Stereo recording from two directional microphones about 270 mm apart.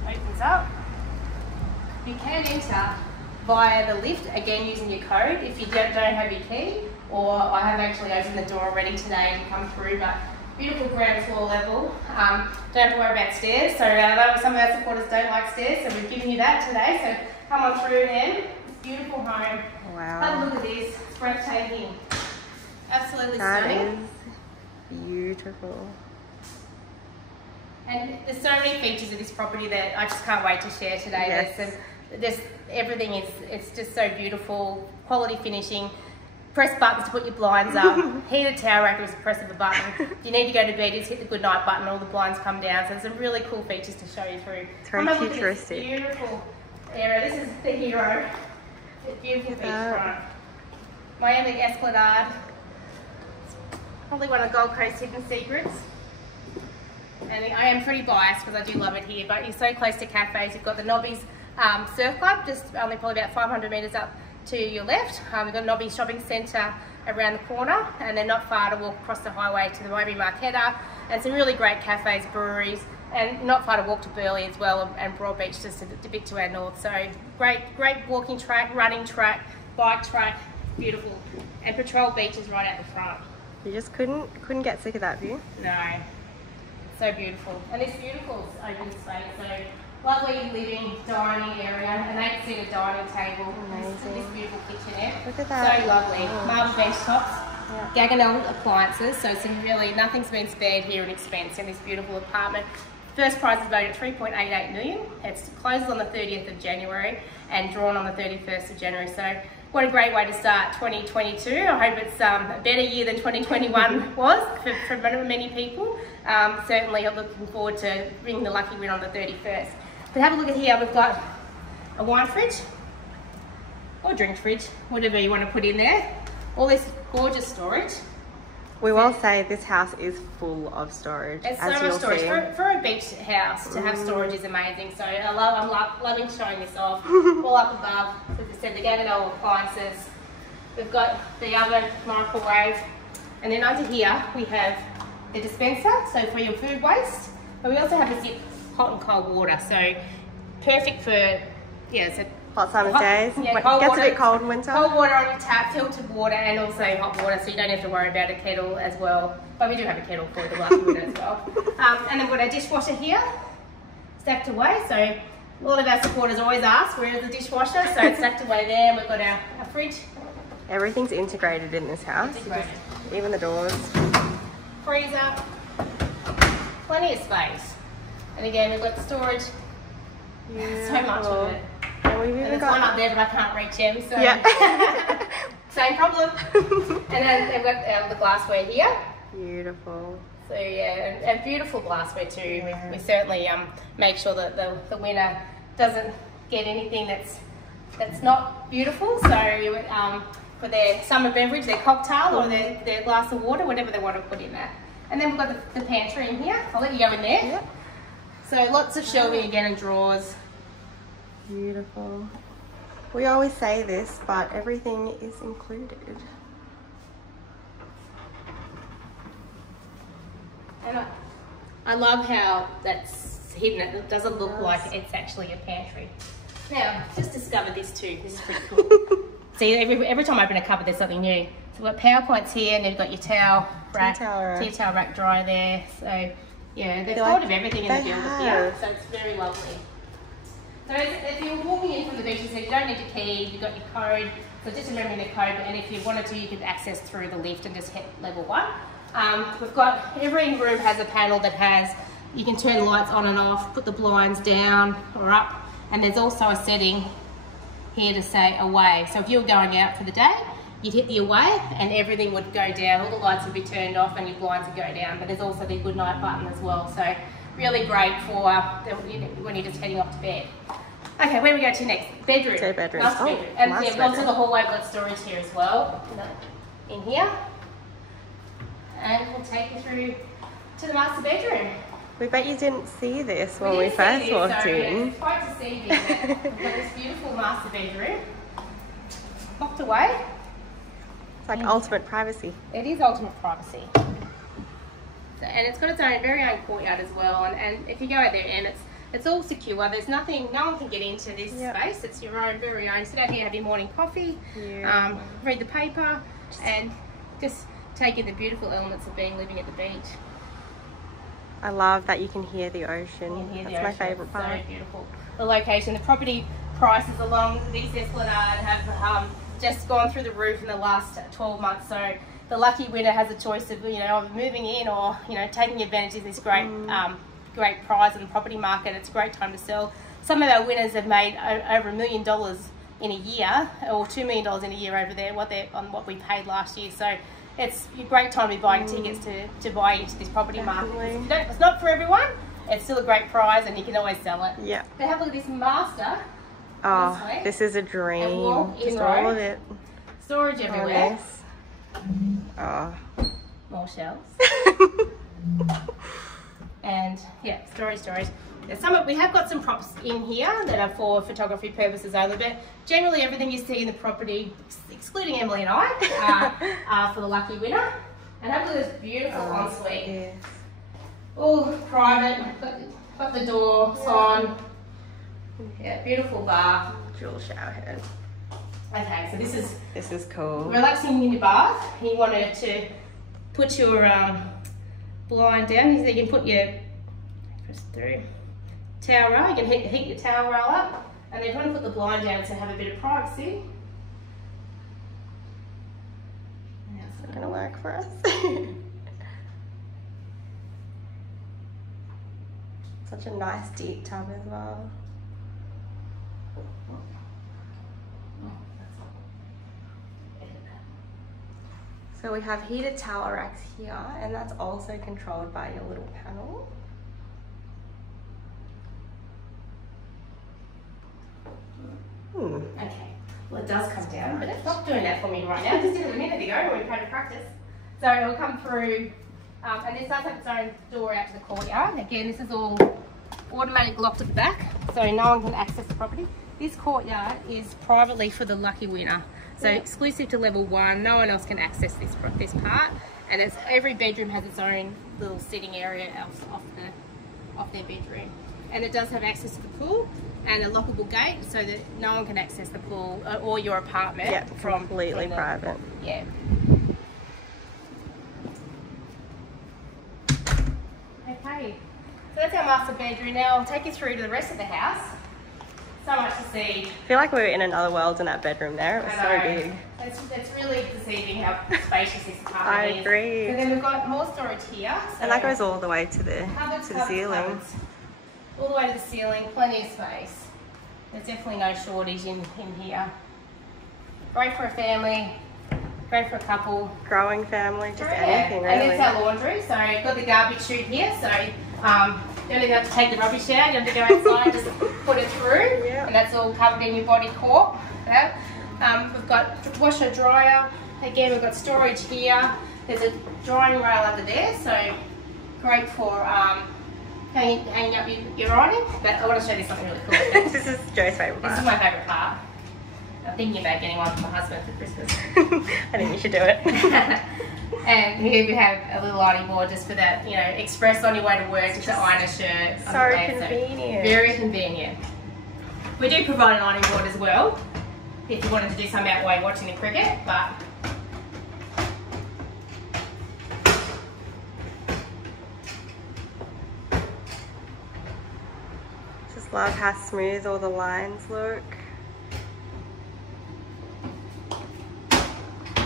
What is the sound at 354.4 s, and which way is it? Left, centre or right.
A woman's voice, centre.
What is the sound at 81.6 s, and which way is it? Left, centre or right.
A woman's voice, left.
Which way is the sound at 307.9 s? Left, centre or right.
Right.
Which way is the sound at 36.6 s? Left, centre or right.
Centre.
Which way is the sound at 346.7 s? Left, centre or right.
Centre.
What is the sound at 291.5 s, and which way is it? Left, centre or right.
A woman's voice, centre.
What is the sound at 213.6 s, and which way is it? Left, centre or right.
A woman's voice, centre.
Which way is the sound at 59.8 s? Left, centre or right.
Centre.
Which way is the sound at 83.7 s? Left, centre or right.
Centre.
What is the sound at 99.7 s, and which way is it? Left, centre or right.
A woman's voice, left.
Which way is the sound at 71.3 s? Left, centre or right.
Centre.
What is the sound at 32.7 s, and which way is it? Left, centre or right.
A woman's voice, centre.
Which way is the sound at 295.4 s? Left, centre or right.
Right.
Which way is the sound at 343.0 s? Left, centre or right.
Centre.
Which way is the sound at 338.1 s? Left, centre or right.
Centre.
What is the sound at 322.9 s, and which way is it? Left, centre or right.
A woman's voice, centre.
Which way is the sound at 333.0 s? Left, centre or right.
Centre.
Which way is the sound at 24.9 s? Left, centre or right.
Centre.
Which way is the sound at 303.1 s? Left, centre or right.
Right.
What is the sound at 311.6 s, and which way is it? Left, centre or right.
A woman's voice, centre.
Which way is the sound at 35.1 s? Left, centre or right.
Centre.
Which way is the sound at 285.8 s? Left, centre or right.
Centre.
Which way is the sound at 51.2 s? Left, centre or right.
Right.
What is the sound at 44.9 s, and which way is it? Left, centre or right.
A woman's voice, centre.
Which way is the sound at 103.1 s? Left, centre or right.
Centre.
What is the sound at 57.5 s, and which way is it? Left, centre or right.
A woman's voice, left.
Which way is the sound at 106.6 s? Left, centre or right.
Centre.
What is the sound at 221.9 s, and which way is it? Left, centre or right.
A woman's voice, right.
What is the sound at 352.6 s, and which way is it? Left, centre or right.
Speech, centre.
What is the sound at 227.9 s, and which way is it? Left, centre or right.
A woman's voice, centre.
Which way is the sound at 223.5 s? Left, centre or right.
Right.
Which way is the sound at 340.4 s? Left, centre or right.
Centre.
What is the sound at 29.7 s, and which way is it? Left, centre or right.
A woman's voice, centre.